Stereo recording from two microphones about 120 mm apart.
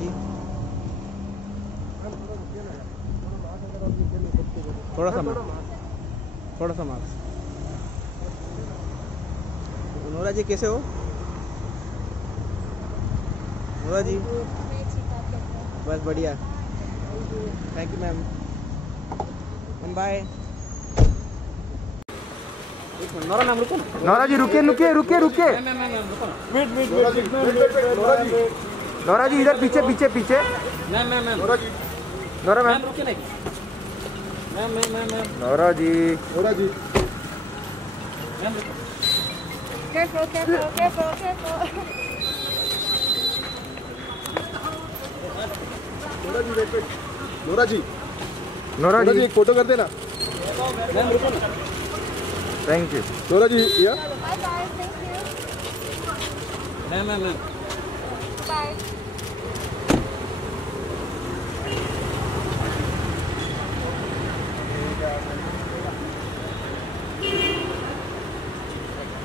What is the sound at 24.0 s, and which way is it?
Speech, 5° left (ahead or behind).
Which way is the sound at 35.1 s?
Centre (ahead or behind).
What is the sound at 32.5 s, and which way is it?
Speech, 5° right (ahead or behind).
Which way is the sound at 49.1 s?
45° left (ahead or behind).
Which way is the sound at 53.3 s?
45° left (ahead or behind).